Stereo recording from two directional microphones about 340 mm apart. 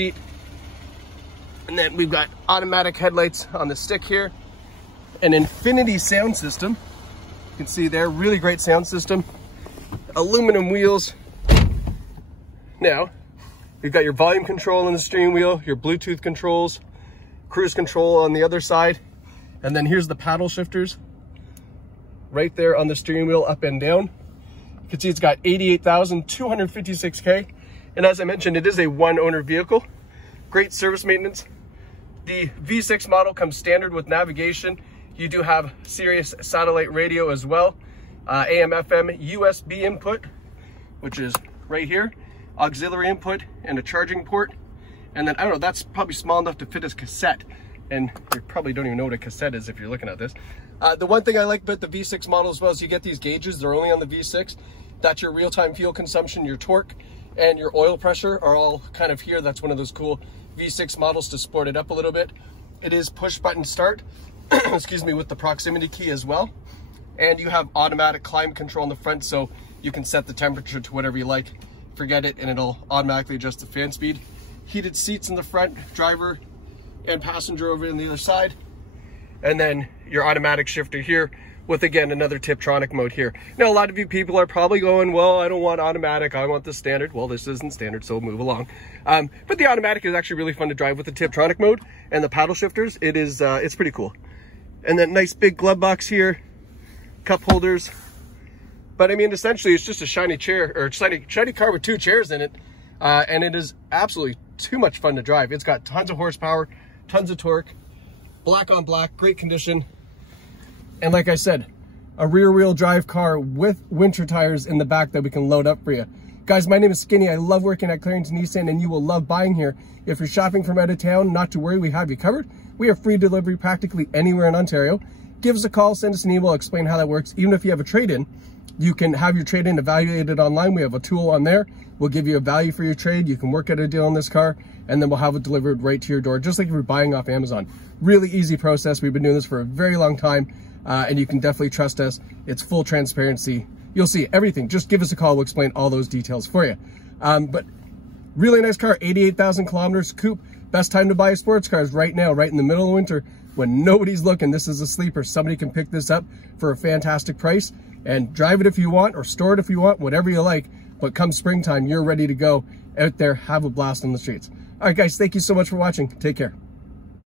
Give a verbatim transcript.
And then we've got automatic headlights on the stick here. An Infinity sound system. You can see there, really great sound system. Aluminum wheels. Now, you've got your volume control on the steering wheel, your Bluetooth controls, cruise control on the other side. And then here's the paddle shifters right there on the steering wheel, up and down. You can see it's got eighty-eight thousand two hundred fifty-six K. And as I mentioned, it is a one owner vehicle. Great service maintenance. The V six model comes standard with navigation. You do have Sirius satellite radio as well. Uh, A M F M U S B input, which is right here. Auxiliary input and a charging port. And then, I don't know, that's probably small enough to fit as cassette. And you probably don't even know what a cassette is if you're looking at this. Uh, the one thing I like about the V six model as well is you get these gauges. They're only on the V six. That's your real-time fuel consumption, your torque, and your oil pressure are all kind of here. That's one of those cool V six models to sport it up a little bit. It is push button start, excuse me, with the proximity key as well. And you have automatic climate control in the front, so you can set the temperature to whatever you like. Forget it, and it'll automatically adjust the fan speed. Heated seats in the front, driver and passenger over on the other side. And then your automatic shifter here with, again, another Tiptronic mode here. Now, a lot of you people are probably going, well, I don't want automatic, I want the standard. Well, this isn't standard, so move along. Um, but the automatic is actually really fun to drive with the Tiptronic mode and the paddle shifters. It is, uh, it's pretty cool. And then nice big glove box here, cup holders. But I mean, essentially, it's just a shiny chair, or shiny, shiny car with two chairs in it. Uh, and it is absolutely too much fun to drive. It's got tons of horsepower, tons of torque, black on black, great condition. And like I said, a rear wheel drive car with winter tires in the back that we can load up for you. Guys, my name is Skinny. I love working at Clarington Nissan, and you will love buying here. If you're shopping from out of town, not to worry, we have you covered. We have free delivery practically anywhere in Ontario. Give us a call, send us an email, explain how that works. Even if you have a trade-in, you can have your trade-in evaluated online. We have a tool on there. We'll give you a value for your trade. You can work out a deal on this car, and then we'll have it delivered right to your door, just like if you're buying off Amazon. Really easy process. We've been doing this for a very long time, uh, and you can definitely trust us. It's full transparency. You'll see everything. Just give us a call. We'll explain all those details for you. Um, but really nice car, eighty-eight thousand kilometers, coupe. Best time to buy a sports car is right now, right in the middle of winter, when nobody's looking. This is a sleeper. Somebody can pick this up for a fantastic price and drive it if you want, or store it if you want, whatever you like. But come springtime, you're ready to go out there, have a blast on the streets. All right, guys, thank you so much for watching. Take care.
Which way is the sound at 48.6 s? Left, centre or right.
Centre.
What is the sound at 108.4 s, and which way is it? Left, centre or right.
A man's voice, centre.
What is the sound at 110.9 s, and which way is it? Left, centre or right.
Speech, centre.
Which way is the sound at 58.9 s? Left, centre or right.
Centre.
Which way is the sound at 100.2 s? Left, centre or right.
Centre.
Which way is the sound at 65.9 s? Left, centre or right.
Centre.